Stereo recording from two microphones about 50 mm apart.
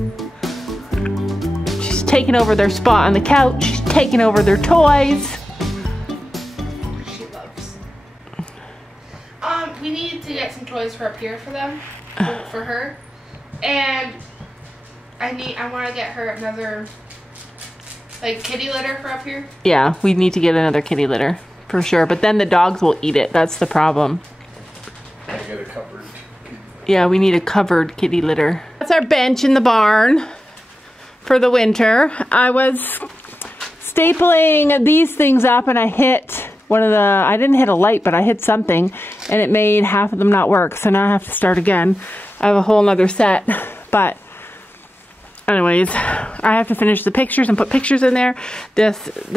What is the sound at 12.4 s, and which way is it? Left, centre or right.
A woman's voice, centre.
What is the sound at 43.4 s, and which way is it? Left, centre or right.
Speech, left.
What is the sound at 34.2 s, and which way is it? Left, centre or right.
Speech, left.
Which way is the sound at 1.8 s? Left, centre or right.
Centre.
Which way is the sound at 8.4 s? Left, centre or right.
Centre.